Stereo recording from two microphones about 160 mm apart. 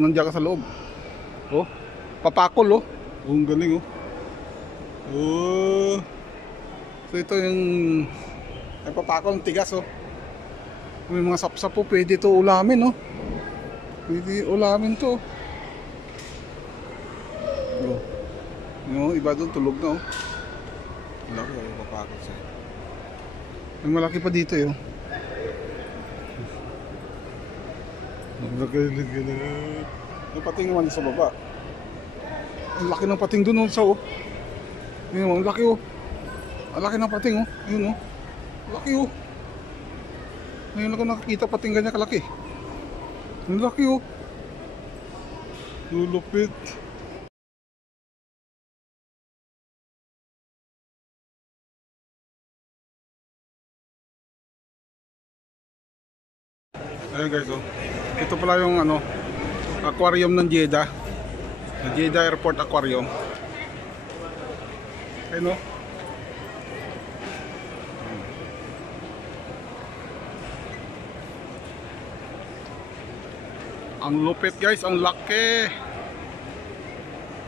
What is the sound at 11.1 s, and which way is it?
Speech, 5° right (ahead or behind).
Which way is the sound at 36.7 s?
Centre (ahead or behind).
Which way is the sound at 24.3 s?
25° right (ahead or behind).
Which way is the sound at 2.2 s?
Centre (ahead or behind).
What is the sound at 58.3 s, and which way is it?
Speech, 15° right (ahead or behind).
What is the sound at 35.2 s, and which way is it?
Speech, 15° right (ahead or behind).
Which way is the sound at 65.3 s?
25° right (ahead or behind).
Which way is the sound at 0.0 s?
15° right (ahead or behind).